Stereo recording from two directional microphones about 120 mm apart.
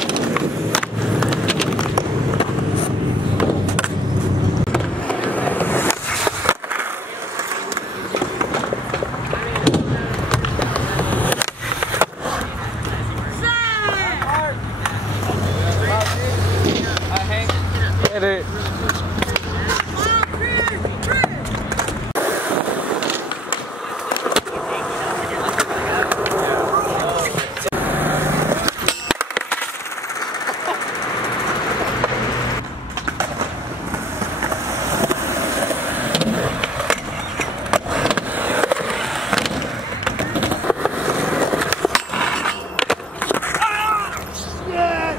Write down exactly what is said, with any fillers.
Get it.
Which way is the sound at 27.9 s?
15° right (ahead or behind).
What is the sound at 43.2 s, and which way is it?
Skateboard, 15° left (ahead or behind).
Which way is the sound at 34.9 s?
25° right (ahead or behind).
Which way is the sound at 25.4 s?
10° right (ahead or behind).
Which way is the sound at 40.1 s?
15° right (ahead or behind).